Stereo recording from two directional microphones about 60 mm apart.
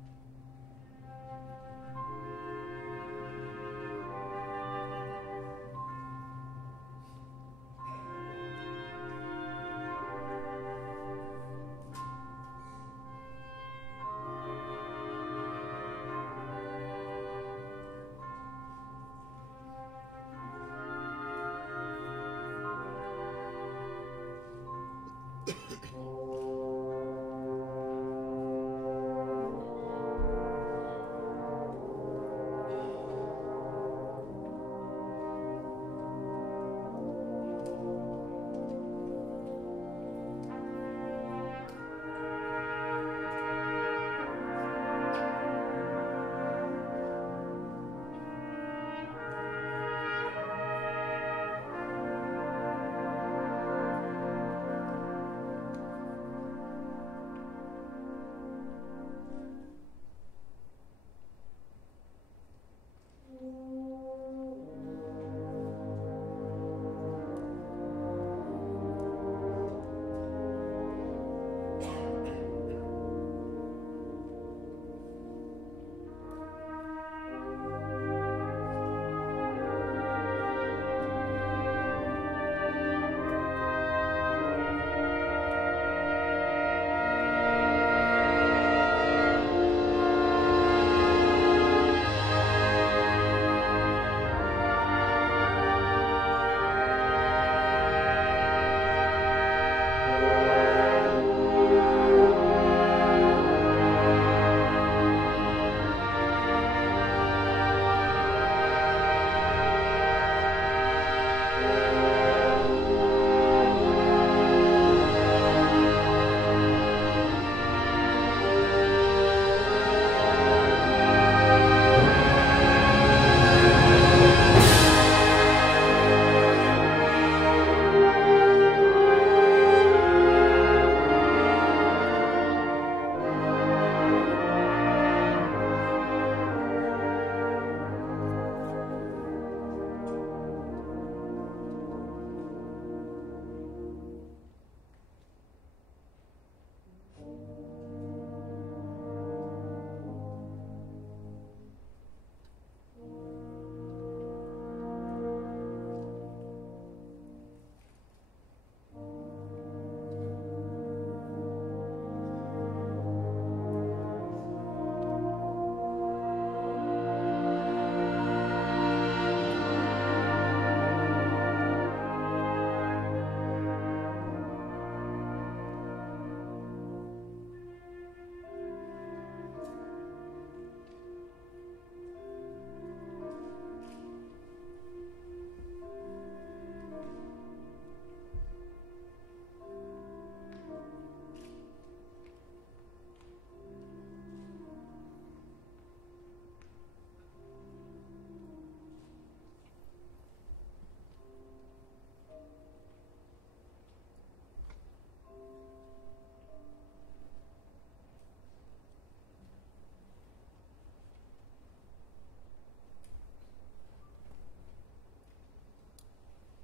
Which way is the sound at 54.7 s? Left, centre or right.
Centre.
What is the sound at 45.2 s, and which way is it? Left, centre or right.
Music, centre.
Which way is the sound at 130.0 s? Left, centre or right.
Centre.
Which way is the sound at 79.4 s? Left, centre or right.
Centre.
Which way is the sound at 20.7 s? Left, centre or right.
Centre.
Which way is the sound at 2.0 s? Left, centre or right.
Centre.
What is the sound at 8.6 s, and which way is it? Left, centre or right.
Music, centre.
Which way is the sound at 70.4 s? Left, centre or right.
Centre.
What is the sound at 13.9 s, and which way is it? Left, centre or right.
Music, centre.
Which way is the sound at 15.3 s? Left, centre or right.
Centre.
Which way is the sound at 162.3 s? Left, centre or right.
Centre.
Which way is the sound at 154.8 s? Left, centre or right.
Centre.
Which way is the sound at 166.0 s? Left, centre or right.
Centre.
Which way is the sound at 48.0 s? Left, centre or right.
Centre.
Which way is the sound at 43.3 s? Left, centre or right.
Centre.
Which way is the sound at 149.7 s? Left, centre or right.
Centre.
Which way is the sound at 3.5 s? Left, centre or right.
Centre.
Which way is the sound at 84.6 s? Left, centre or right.
Centre.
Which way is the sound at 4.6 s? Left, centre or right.
Centre.